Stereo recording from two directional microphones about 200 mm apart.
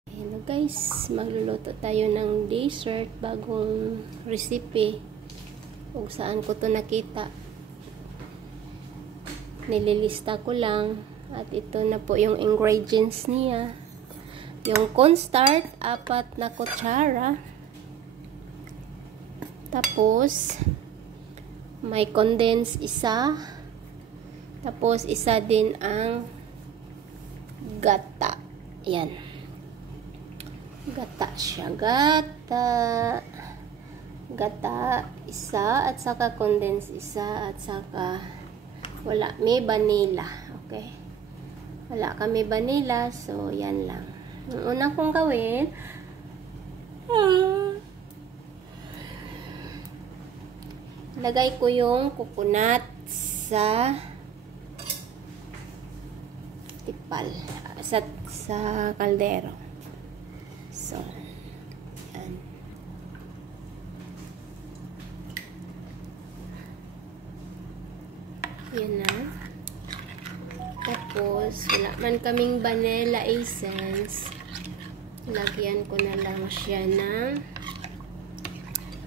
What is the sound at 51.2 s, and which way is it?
A woman's voice, 20° right (ahead or behind).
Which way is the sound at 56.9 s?
25° right (ahead or behind).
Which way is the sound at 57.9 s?
25° right (ahead or behind).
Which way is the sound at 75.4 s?
45° right (ahead or behind).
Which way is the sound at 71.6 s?
45° right (ahead or behind).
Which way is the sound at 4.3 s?
35° right (ahead or behind).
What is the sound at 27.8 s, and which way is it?
Burping, 35° right (ahead or behind).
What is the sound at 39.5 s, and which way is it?
A woman's voice, 20° right (ahead or behind).